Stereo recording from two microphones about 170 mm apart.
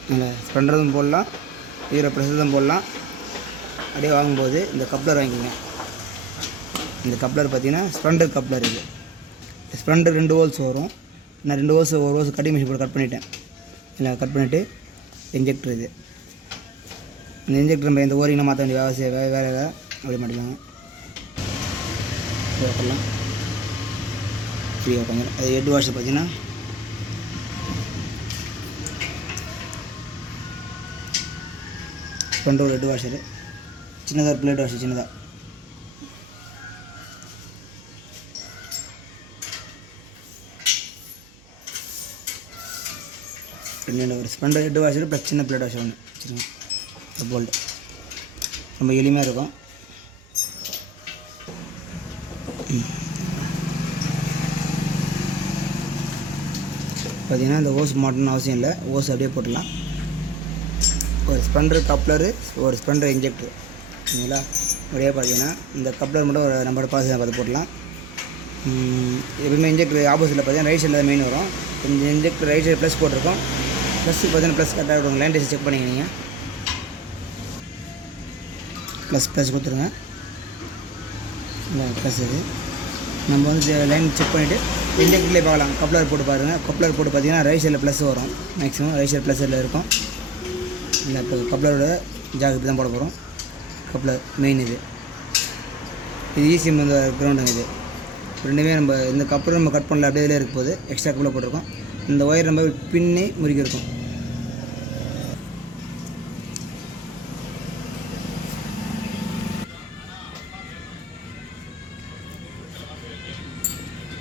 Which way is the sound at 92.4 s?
90° right.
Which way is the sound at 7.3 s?
80° right.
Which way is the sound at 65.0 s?
75° right (ahead or behind).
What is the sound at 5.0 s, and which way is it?
Speech, 75° right (ahead or behind).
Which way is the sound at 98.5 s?
90° right.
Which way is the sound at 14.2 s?
55° right (ahead or behind).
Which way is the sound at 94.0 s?
90° right.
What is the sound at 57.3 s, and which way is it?
Speech, 75° right (ahead or behind).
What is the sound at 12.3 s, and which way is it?
A man's voice, 60° right (ahead or behind).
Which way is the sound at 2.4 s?
80° right.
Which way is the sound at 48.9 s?
55° right (ahead or behind).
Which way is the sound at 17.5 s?
90° right.